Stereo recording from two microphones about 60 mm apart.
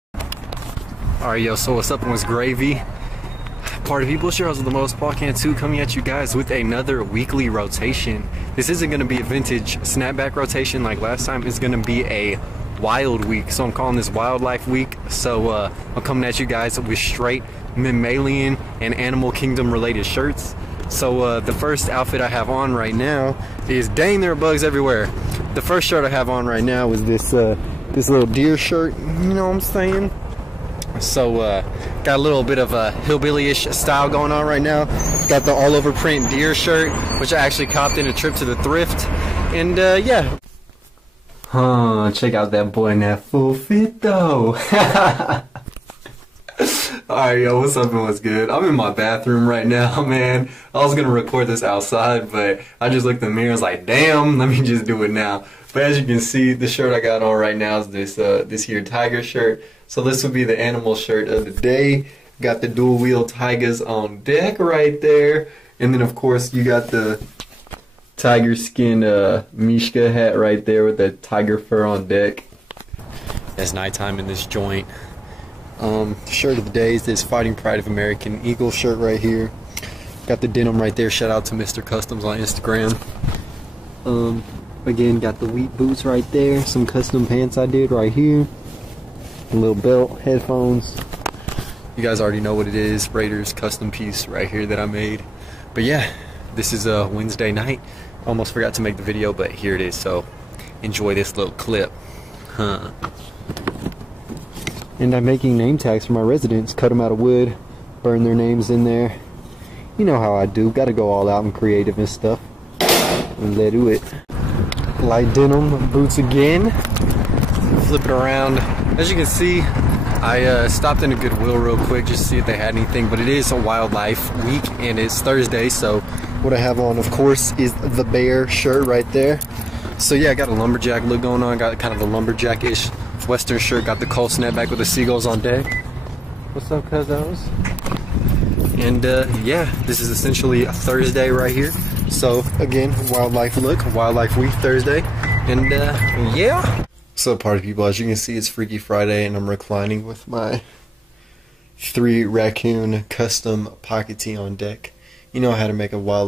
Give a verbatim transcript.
Alright, yo, so what's up, and what's gravy? Party people, sure, I was the most Balkan two coming at you guys with another weekly rotation. This isn't going to be a vintage snapback rotation like last time. It's going to be a wild week, so I'm calling this wildlife week. So uh, I'm coming at you guys with straight mammalian and animal kingdom related shirts. So uh, the first outfit I have on right now is, dang, there are bugs everywhere. The first shirt I have on right now is this uh, this little deer shirt, you know what I'm saying? So uh, got a little bit of a hillbilly-ish style going on right now. Got the all over print deer shirt, which I actually copped in a trip to the thrift. And uh, yeah. Huh, check out that boy in that full fit though. Alright, yo, what's up and what's good? I'm in my bathroom right now, man. I was gonna record this outside, but I just looked in the mirror and was like, damn, let me just do it now. But as you can see, the shirt I got on right now is this uh, this here tiger shirt. So this would be the animal shirt of the day. Got the dual wheel tigers on deck right there. And then of course you got the tiger skin uh, Mishka hat right there with the tiger fur on deck. It's nighttime in this joint. Um, shirt of the day is this Fighting Pride of American Eagle shirt right here. Got the denim right there. Shout out to Mister Customs on Instagram. Um, again, got the wheat boots right there. Some custom pants I did right here. A little belt, headphones. You guys already know what it is. Raiders custom piece right here that I made. But yeah, this is a Wednesday night. Almost forgot to make the video, but here it is. So enjoy this little clip. Huh. And I'm making name tags for my residents. Cut them out of wood, burn their names in there. You know how I do. Got to go all out and creative and stuff. And let's do it. Light denim boots again. Flip it around. As you can see, I uh, stopped in a Goodwill real quick just to see if they had anything. But it is a wildlife week and it's Thursday, so what I have on, of course, is the bear shirt right there. So yeah, I got a lumberjack look going on. Got kind of a lumberjack-ish western shirt. Got the Cole snapback with the seagulls on deck. What's up, cuzos? And uh, yeah, this is essentially a Thursday right here. So again, wildlife look, wildlife week Thursday. And uh, yeah. What's up, party people? As you can see, it's Freaky Friday and I'm reclining with my three raccoon custom pocket tee on deck. You know how to make a wild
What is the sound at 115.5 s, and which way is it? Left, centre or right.
Speech, centre.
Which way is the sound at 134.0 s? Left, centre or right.
Centre.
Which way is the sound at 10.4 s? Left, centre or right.
Centre.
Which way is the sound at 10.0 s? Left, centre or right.
Centre.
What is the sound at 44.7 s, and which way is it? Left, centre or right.
Speech, centre.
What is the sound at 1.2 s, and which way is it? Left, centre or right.
Speech, centre.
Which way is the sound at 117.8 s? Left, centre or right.
Centre.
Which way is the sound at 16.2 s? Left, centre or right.
Centre.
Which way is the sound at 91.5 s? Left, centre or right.
Centre.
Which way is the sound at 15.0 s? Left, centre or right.
Centre.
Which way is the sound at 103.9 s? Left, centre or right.
Right.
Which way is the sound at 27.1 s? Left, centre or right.
Left.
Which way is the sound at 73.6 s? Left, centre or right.
Centre.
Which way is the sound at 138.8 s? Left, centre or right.
Centre.